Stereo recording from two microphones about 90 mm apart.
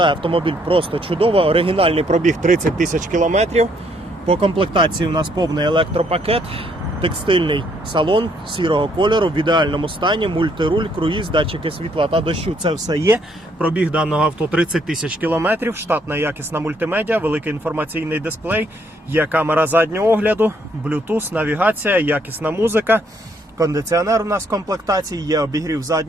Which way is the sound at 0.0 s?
65° right (ahead or behind).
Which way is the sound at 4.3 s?
90° right.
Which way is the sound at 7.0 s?
75° right (ahead or behind).